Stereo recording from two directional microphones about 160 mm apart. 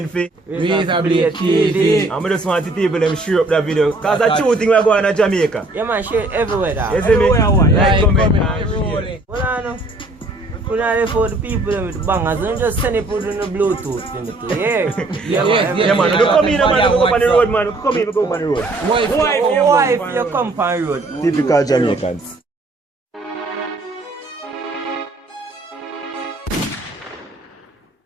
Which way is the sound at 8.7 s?
30° left (ahead or behind).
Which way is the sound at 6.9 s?
5° left (ahead or behind).